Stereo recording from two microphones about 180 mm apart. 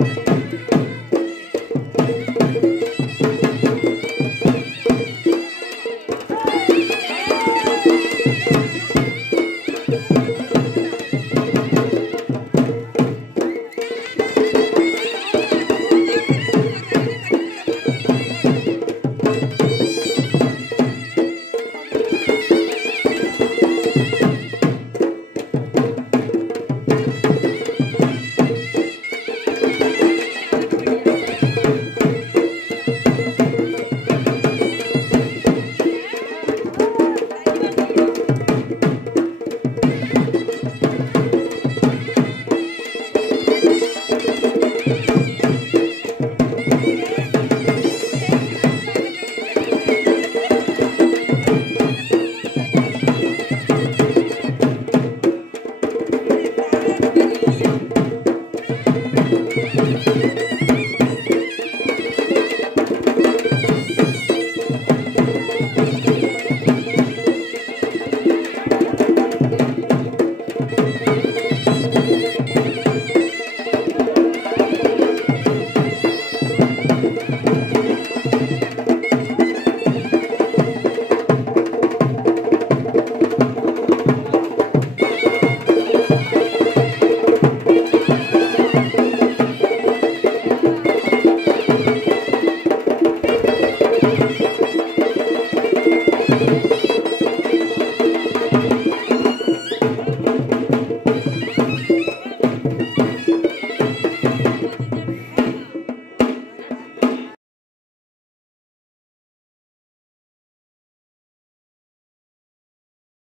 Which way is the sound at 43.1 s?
45° left (ahead or behind).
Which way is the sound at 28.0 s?
50° left (ahead or behind).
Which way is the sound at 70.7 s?
65° left (ahead or behind).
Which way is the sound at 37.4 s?
50° left (ahead or behind).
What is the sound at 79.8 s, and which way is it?
Music, 50° left (ahead or behind).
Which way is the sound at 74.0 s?
45° left (ahead or behind).